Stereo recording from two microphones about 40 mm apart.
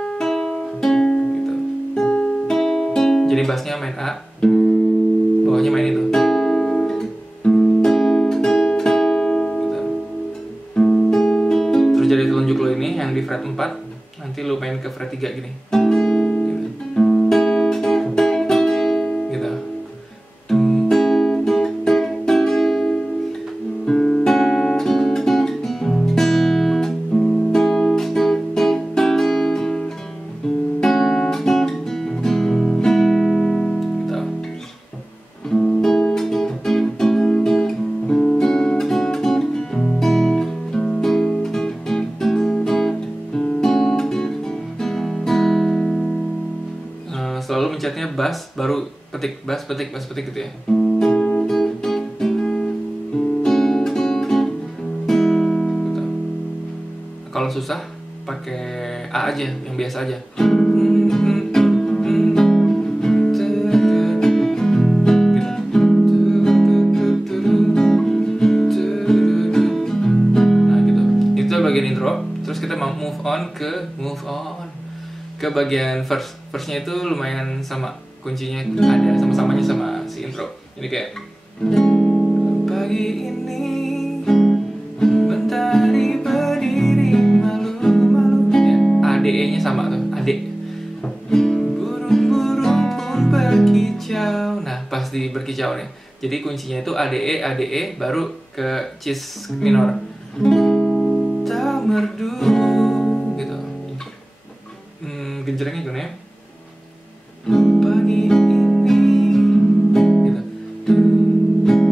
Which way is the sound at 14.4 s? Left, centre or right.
Centre.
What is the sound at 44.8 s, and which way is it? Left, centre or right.
Guitar, centre.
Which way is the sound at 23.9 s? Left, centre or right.
Centre.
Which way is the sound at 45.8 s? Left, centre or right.
Left.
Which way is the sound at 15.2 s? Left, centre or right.
Centre.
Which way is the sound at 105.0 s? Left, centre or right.
Centre.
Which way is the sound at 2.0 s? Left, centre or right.
Left.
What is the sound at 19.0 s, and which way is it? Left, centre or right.
Music, left.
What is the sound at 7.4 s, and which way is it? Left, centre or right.
Music, left.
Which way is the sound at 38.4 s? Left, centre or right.
Centre.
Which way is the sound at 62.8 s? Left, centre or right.
Centre.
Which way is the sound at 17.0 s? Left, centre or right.
Left.